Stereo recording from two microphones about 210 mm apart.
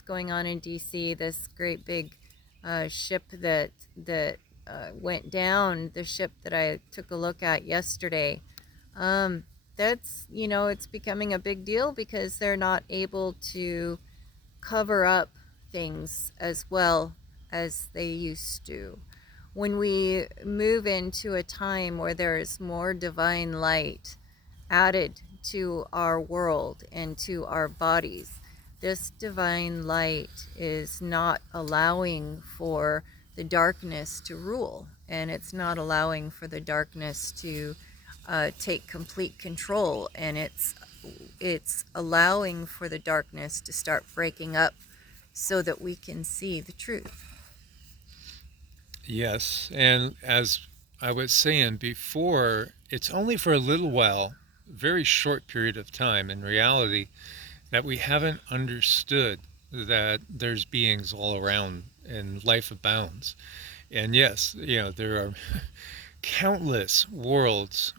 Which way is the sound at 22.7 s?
20° left (ahead or behind).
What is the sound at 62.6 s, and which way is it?
Speech, 70° right (ahead or behind).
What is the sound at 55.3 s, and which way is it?
Speech, 70° right (ahead or behind).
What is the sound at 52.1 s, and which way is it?
Speech, 35° right (ahead or behind).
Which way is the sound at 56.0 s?
35° right (ahead or behind).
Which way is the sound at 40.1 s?
15° left (ahead or behind).